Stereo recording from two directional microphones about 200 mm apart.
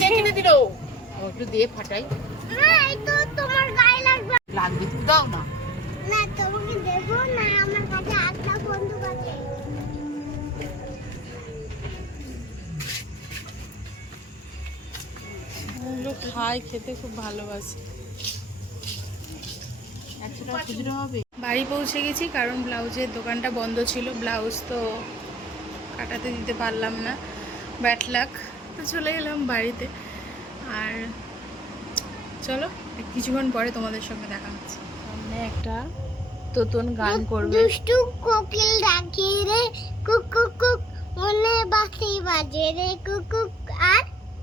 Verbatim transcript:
কে কিনে দিল? ও একটু দিয়ে ফাটাই। না এই তো তোমার গায়ে লাগবে। লাগবে তো দাও না। না তোমাকে দেব না, আমার কাছে একটা বন্দুক আছে। লোক খায়, খেতে খুব ভালোবাসে। একশো টাকা খুচরো হবে। বাড়ি পৌঁছে গেছি, কারণ ব্লাউজের দোকানটা বন্ধ ছিল, ব্লাউজ তো কাটাতে দিতে পারলাম না, ব্যাড লাক। তো চলে এলাম বাড়িতে। আর চলো কিছুক্ষণ পরে তোমাদের সঙ্গে দেখা হচ্ছে। সামনে একটা তোতন গান করবে। দুষ্টু কোকিল ডাকে রে কুক কুক কুক, মনে বাঁশি বাজে রে কুক কুক। আর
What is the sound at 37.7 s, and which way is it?
Child singing, 20° left (ahead or behind).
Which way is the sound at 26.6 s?
5° left (ahead or behind).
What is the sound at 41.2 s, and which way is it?
Child singing, 25° left (ahead or behind).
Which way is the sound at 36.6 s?
5° left (ahead or behind).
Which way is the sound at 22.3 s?
10° left (ahead or behind).